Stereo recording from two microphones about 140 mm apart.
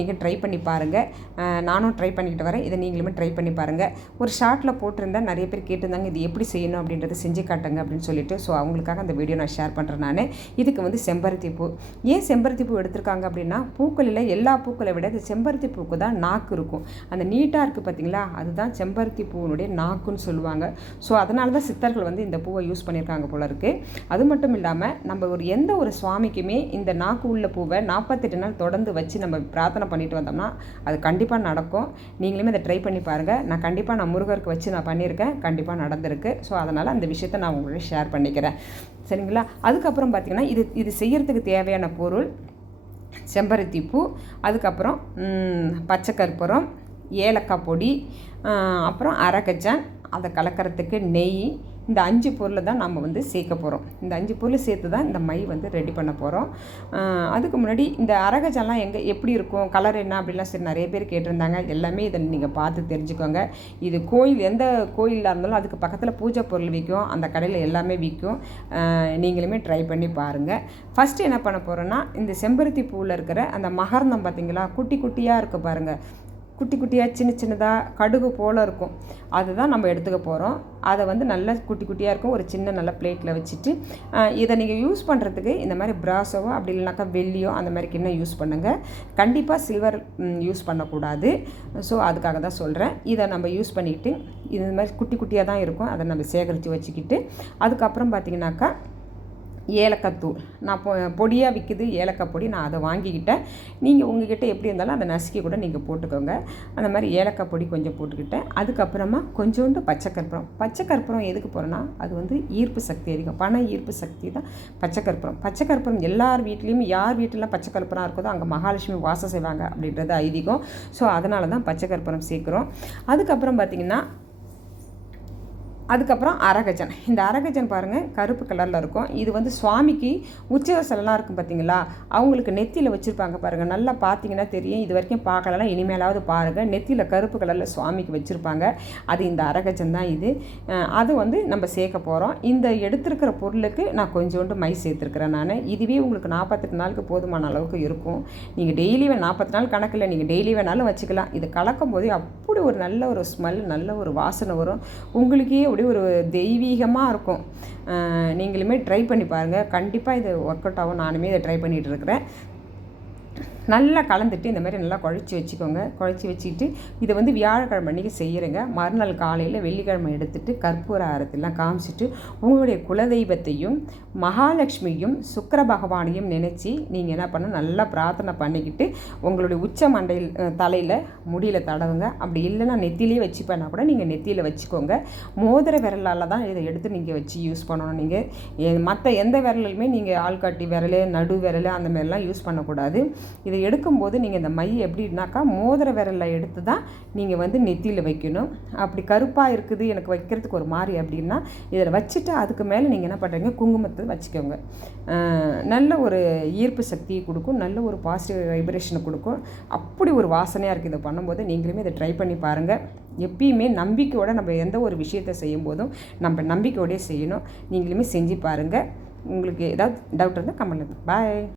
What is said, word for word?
நீங்கள் ட்ரை பண்ணி பாருங்கள். நானும் ட்ரை பண்ணிக்கிட்டு வரேன். இதை நீங்களுமே ட்ரை பண்ணி பாருங்கள். ஒரு ஷார்ட்டில் போட்டிருந்தேன், நிறைய பேர் கேட்டிருந்தாங்க இது எப்படி செய்யணும் அப்படின்றத செஞ்சு காட்டுங்க அப்படின்னு சொல்லிட்டு. ஸோ அவங்களுக்காக அந்த வீடியோ நான் ஷேர் பண்ணுறேன். நான் இதுக்கு வந்து செம்பருத்தி பூ, ஏன் செம்பருத்தி பூ எடுத்திருக்காங்க அப்படின்னா, பூக்களில் எல்லா பூக்களை விட இந்த செம்பருத்தி பூக்கு தான் நாக்கு இருக்கும். அந்த நீட்டாக இருக்குது பார்த்தீங்களா, அதுதான் செம்பருத்தி பூவினுடைய நாக்குன்னு சொல்லுவாங்க. ஸோ அதனால தான் சித்தர்கள் வந்து இந்த பூவை யூஸ் பண்ணியிருக்காங்க போல இருக்குது. அது மட்டும் இல்லாமல் நம்ம ஒரு எந்த ஒரு சுவாமிக்குமே இந்த நாக்கு உள்ள பூவை நாற்பத்தெட்டு நாள் தொடர்ந்து வச்சு நம்ம பிரார்த்தனை பண்ணிட்டு வந்தோம்னா அது கண்டிப்பாக நடக்கும். நீங்களுமே இதை ட்ரை பண்ணி பாருங்கள். நான் கண்டிப்பாக நான் முருகருக்கு வச்சு நான் பண்ணியிருக்கேன், கண்டிப்பாக நடந்திருக்கு. ஸோ அதனால் அந்த விஷயத்தை நான் உங்களோட ஷேர் பண்ணிக்கிறேன், சரிங்களா. அதுக்கப்புறம் பார்த்திங்கன்னா இது இது செய்கிறதுக்கு தேவையான பொருள் செம்பருத்தி பூ, அதுக்கப்புறம் பச்சை கற்பூரம், ஏலக்காய் பொடி, அப்புறம் அரக்கச்சான், அதை கலக்கிறதுக்கு நெய். இந்த அஞ்சு பொருளை தான் நம்ம வந்து சேர்க்க போகிறோம். இந்த அஞ்சு பொருள் சேர்த்து தான் இந்த மை வந்து ரெடி பண்ண போகிறோம். அதுக்கு முன்னாடி இந்த அரகஜெல்லாம் எங்கே எப்படி இருக்கும், கலர் என்ன அப்படிலாம் சரி நிறைய பேர் கேட்டிருந்தாங்க. எல்லாமே இதை நீங்கள் பார்த்து தெரிஞ்சுக்கோங்க. இது கோயில், எந்த கோயிலில் இருந்தாலும் அதுக்கு பக்கத்தில் பூஜை பொருள் விற்கும், அந்த கடையில் எல்லாமே விற்கும். நீங்களுமே ட்ரை பண்ணி பாருங்கள். ஃபஸ்ட்டு என்ன பண்ண போகிறோன்னா, இந்த செம்பருத்தி பூவில் இருக்கிற அந்த மகரந்தம் பார்த்திங்களா, குட்டி குட்டியாக இருக்குது பாருங்கள், குட்டி குட்டியாக சின்ன சின்னதாக கடுகு போல் இருக்கும். அதுதான் நம்ம எடுத்துக்க போகிறோம். அதை வந்து நல்லா குட்டி குட்டியாக இருக்கும், ஒரு சின்ன நல்ல பிளேட்டில் வச்சுட்டு இதை நீங்கள் யூஸ் பண்ணுறதுக்கு இந்த மாதிரி பிராஸோவோ அப்படி இல்லைனாக்கா வெள்ளியோ அந்த மாதிரி கிண்ணம் யூஸ் பண்ணுங்கள். கண்டிப்பாக சில்வர் யூஸ் பண்ணக்கூடாது. ஸோ அதுக்காக தான் சொல்கிறேன். இதை நம்ம யூஸ் பண்ணிக்கிட்டு இது மாதிரி குட்டி குட்டியாக தான் இருக்கும், அதை நம்ம சேகரித்து வச்சுக்கிட்டு அதுக்கப்புறம் பார்த்திங்கனாக்கா ஏலக்காய் தூள் நான் பொ பொடியாக விற்கிது ஏலக்காய் பொடி, நான் அதை வாங்கிக்கிட்டேன். நீங்கள் உங்கள்கிட்ட எப்படி இருந்தாலும் அதை நசுக்கி கூட நீங்கள் போட்டுக்கோங்க. அந்த மாதிரி ஏலக்காய் பொடி கொஞ்சம் போட்டுக்கிட்டேன். அதுக்கப்புறமா கொஞ்சோண்டு பச்சை கற்பூரம். பச்சை கற்பூரம் எதுக்கு போகிறோன்னா, அது வந்து ஈர்ப்பு சக்தி அதிகம், பண ஈர்ப்பு சக்தி தான் பச்சை கற்பூரம். பச்சை கற்பூரம் எல்லார் வீட்லேயும், யார் வீட்டிலலாம் பச்சை கற்பூரம் இருக்குதோ அங்கே மகாலட்சுமி வாசம் செய்வாங்க அப்படின்றது ஐதீகம். ஸோ அதனால தான் பச்சை கற்பூரம் சேர்க்குறோம். அதுக்கப்புறம் பார்த்திங்கன்னா அதுக்கப்புறம் அரகஜன். இந்த அரகஜன் பாருங்கள் கருப்பு கலரில் இருக்கும். இது வந்து சுவாமிக்கு உச்சவசலாம் இருக்கும் பார்த்தீங்களா, அவங்களுக்கு நெத்தியில் வச்சுருப்பாங்க பாருங்கள். நல்லா பார்த்தீங்கன்னா தெரியும். இது வரைக்கும் பார்க்கலாம், இனிமேலாவது பாருங்கள். நெத்தியில் கருப்பு கலரில் சுவாமிக்கு வச்சுருப்பாங்க. அது இந்த அரகஜன் தான். இது அது வந்து நம்ம சேர்க்க போகிறோம். இந்த எடுத்துருக்கிற பொருளுக்கு நான் கொஞ்சோண்டு மை சேர்த்துருக்கிறேன் நான். இதுவே உங்களுக்கு நாற்பத்தெட்டு நாளுக்கு போதுமான அளவுக்கு இருக்கும். நீங்கள் டெய்லி நாற்பத்தி நாள் கணக்கில் நீங்கள் டெய்லி வேணாலும் வச்சுக்கலாம். இது கலக்கும் போதே அப்படி ஒரு நல்ல ஒரு ஸ்மெல், நல்ல ஒரு வாசனை வரும். உங்களுக்கே ஒரு தெய்வீகமாக இருக்கும். நீங்களுமே ட்ரை பண்ணி பாருங்கள். கண்டிப்பாக இது ஒர்க் அவுட் ஆகும். நானுமே இதை ட்ரை பண்ணிகிட்டு இருக்கிறேன். நல்லா கலந்துட்டு இந்த மாதிரி நல்லா குழச்சி வச்சுக்கோங்க. குழச்சி வச்சுக்கிட்டு இதை வந்து வியாழக்கிழமை அன்றைக்கி செய்கிறேங்க. மறுநாள் காலையில் வெள்ளிக்கிழமை எடுத்துகிட்டு கற்பூர ஆரத்திலாம் காமிச்சிட்டு உங்களுடைய குலதெய்வத்தையும் மகாலட்சுமியும் சுக்கிர பகவானையும் நினச்சி நீங்கள் என்ன பண்ண நல்லா பிரார்த்தனை பண்ணிக்கிட்டு உங்களுடைய உச்ச மண்டையில் தலையில் முடியில் தடவுங்க. அப்படி இல்லைன்னா நெத்திலேயே வச்சுப்பேன்னா கூட நீங்கள் நெத்தியில் வச்சுக்கோங்க. மோதிர விரலால் தான் இதை எடுத்து நீங்கள் வச்சு யூஸ் பண்ணணும். நீங்கள் மற்ற எந்த விரலுமே நீங்கள் ஆள்காட்டி விரல், நடு விரல் அந்த மாதிரிலாம் யூஸ் பண்ணக்கூடாது. இதை எடுக்கும்போது நீங்கள் இந்த மை எப்படின்னாக்கா மோதிர விரலில் எடுத்து தான் நீங்கள் வந்து நெத்தியில் வைக்கணும். அப்படி கருப்பாக இருக்குது எனக்கு வைக்கிறதுக்கு ஒரு மாதிரி அப்படின்னா இதில் வச்சுட்டு அதுக்கு மேலே நீங்கள் என்ன பண்ணுறீங்க, குங்குமத்தை வச்சுக்கோங்க. நல்ல ஒரு ஈர்ப்பு சக்தியை கொடுக்கும், நல்ல ஒரு பாசிட்டிவ் வைப்ரேஷனை கொடுக்கும். அப்படி ஒரு வாசனையாக இருக்குது. இதை பண்ணும்போது நீங்களுமே இதை ட்ரை பண்ணி பாருங்கள். எப்பயுமே நம்பிக்கையோடு நம்ம எந்த ஒரு விஷயத்தை செய்யும் போதும் நம்ம நம்பிக்கையோடய செய்யணும். நீங்களுமே செஞ்சு பாருங்கள். உங்களுக்கு ஏதாவது டவுட் இருந்தால் கமெண்ட் பண்ணுங்கள். பாய்.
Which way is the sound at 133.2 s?
10° left (ahead or behind).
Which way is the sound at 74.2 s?
15° left (ahead or behind).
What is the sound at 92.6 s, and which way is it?
A woman's voice, 10° left (ahead or behind).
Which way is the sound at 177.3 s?
15° left (ahead or behind).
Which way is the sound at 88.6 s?
5° left (ahead or behind).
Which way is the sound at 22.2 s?
10° left (ahead or behind).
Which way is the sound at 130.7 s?
25° left (ahead or behind).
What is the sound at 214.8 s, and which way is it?
A woman's voice, 10° left (ahead or behind).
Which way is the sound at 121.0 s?
5° left (ahead or behind).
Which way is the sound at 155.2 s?
15° left (ahead or behind).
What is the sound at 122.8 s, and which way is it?
A woman's voice, centre (ahead or behind).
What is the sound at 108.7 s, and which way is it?
A woman's voice, 20° left (ahead or behind).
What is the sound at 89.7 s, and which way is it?
A woman's voice, 10° left (ahead or behind).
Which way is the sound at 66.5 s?
10° left (ahead or behind).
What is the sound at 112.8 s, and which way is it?
A woman's voice, 15° left (ahead or behind).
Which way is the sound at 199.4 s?
15° left (ahead or behind).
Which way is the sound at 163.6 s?
10° left (ahead or behind).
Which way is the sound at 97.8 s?
20° left (ahead or behind).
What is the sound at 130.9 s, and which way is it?
A woman's voice, 5° left (ahead or behind).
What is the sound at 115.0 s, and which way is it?
A woman's voice, 15° left (ahead or behind).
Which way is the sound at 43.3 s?
5° left (ahead or behind).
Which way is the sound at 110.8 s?
15° left (ahead or behind).